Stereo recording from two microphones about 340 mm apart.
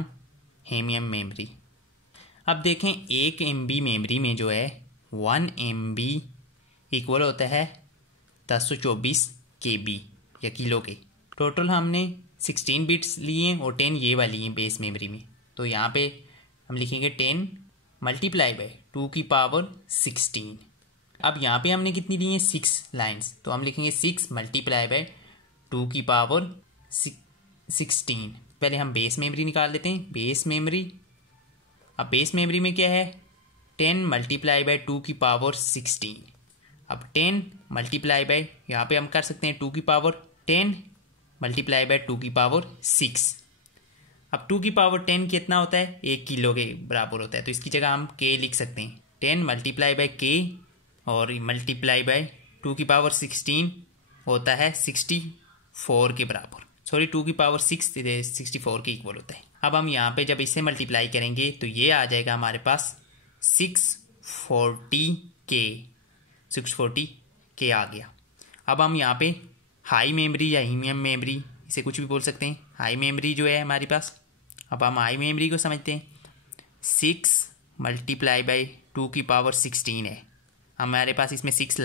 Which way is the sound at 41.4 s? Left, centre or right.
Centre.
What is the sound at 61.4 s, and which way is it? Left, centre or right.
A man's voice, left.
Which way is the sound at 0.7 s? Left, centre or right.
Centre.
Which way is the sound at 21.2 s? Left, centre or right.
Centre.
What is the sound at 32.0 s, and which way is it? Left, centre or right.
Speech, centre.